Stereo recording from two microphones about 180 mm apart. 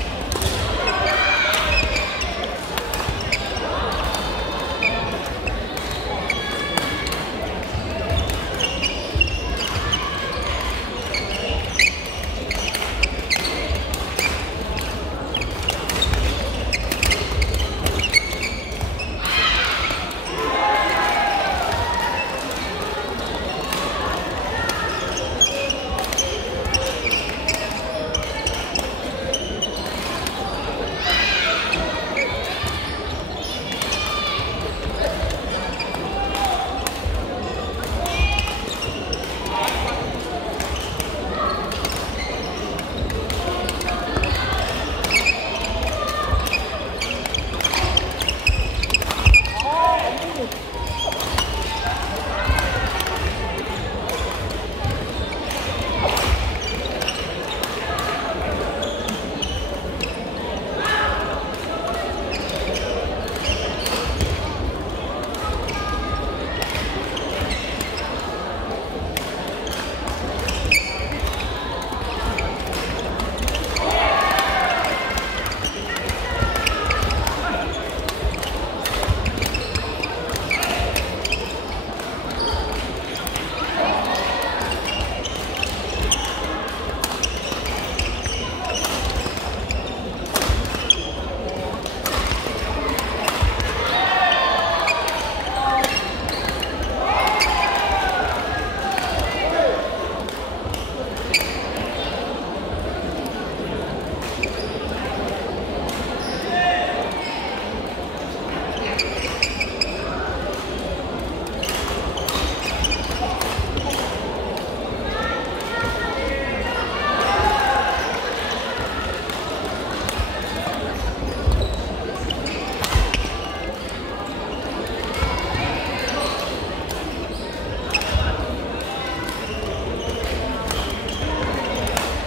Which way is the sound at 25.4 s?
15° right (ahead or behind).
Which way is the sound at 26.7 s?
20° left (ahead or behind).